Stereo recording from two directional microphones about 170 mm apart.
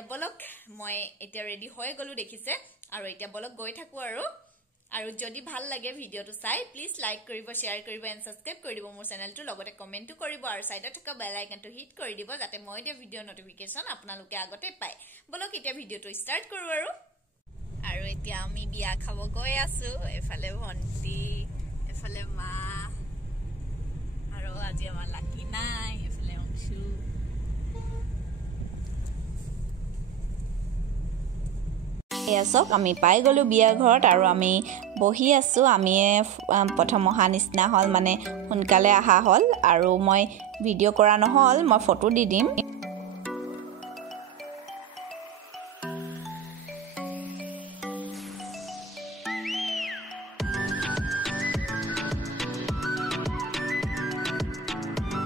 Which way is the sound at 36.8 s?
40° right (ahead or behind).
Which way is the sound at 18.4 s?
10° left (ahead or behind).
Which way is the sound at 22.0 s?
15° left (ahead or behind).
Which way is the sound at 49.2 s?
Centre (ahead or behind).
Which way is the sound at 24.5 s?
10° left (ahead or behind).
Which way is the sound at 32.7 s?
45° right (ahead or behind).